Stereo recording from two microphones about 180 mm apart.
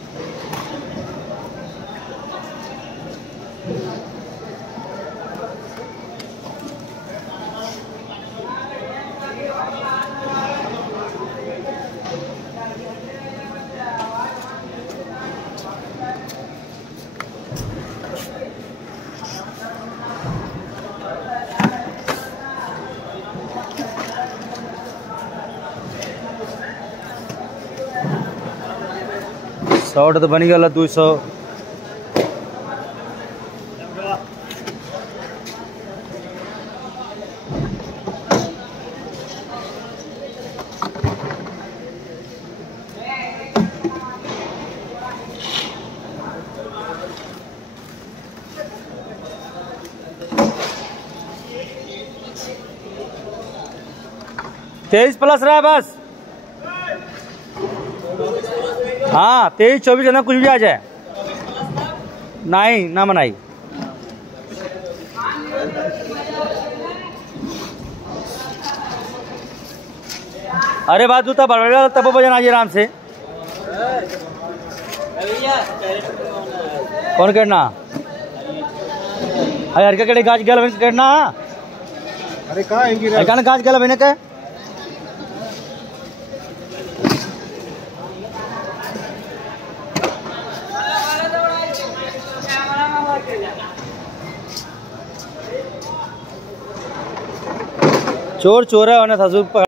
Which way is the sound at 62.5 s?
45° right (ahead or behind).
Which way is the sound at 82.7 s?
5° right (ahead or behind).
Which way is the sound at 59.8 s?
50° right (ahead or behind).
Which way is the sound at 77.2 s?
35° right (ahead or behind).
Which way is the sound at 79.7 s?
35° right (ahead or behind).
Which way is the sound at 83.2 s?
30° right (ahead or behind).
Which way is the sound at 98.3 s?
25° right (ahead or behind).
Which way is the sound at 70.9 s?
35° right (ahead or behind).